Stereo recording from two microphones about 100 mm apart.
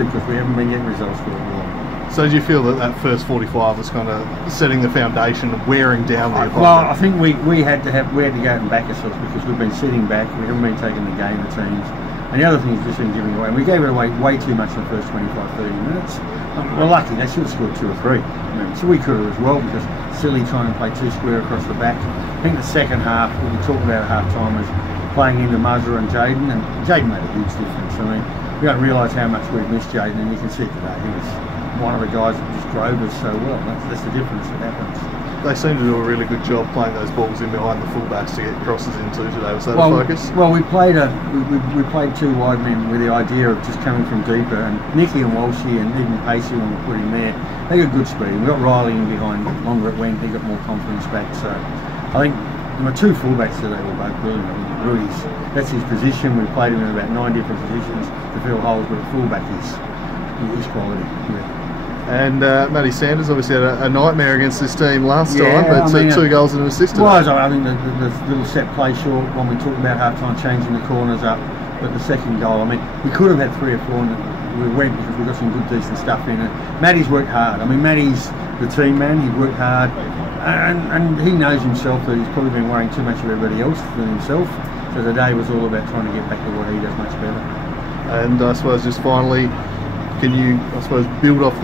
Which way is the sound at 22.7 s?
40° right (ahead or behind).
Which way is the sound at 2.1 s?
45° right (ahead or behind).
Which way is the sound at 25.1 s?
35° right (ahead or behind).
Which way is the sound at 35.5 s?
35° right (ahead or behind).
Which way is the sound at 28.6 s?
40° right (ahead or behind).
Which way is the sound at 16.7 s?
40° right (ahead or behind).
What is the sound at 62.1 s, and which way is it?
Speech, 40° right (ahead or behind).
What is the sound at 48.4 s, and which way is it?
Speech, 45° right (ahead or behind).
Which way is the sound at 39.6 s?
40° right (ahead or behind).